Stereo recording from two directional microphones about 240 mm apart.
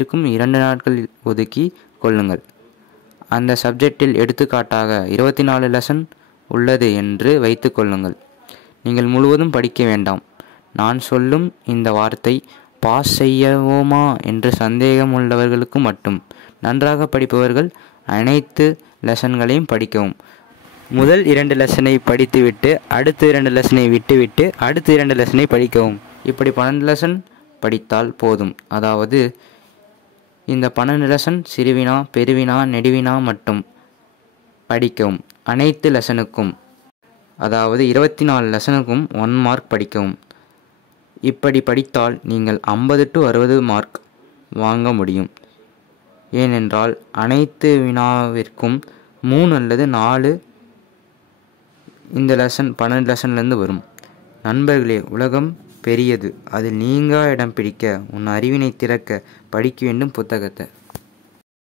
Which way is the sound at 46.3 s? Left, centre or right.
Left.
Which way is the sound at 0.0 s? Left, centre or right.
Left.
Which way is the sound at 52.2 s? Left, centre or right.
Left.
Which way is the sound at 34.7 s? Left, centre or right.
Left.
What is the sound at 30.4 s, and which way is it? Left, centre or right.
Speech, left.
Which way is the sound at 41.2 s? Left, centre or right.
Left.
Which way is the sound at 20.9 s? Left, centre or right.
Left.